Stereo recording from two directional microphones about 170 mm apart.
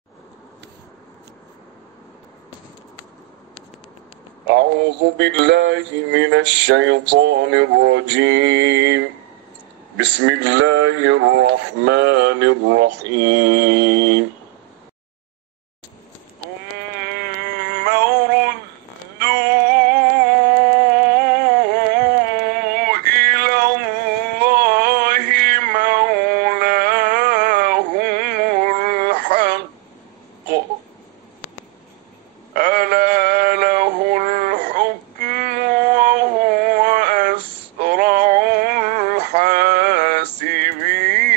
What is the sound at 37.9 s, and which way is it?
Male singing, 60° right (ahead or behind).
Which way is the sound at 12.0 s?
85° right.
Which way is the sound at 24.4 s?
65° right (ahead or behind).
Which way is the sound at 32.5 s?
55° right (ahead or behind).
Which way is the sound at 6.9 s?
90° right.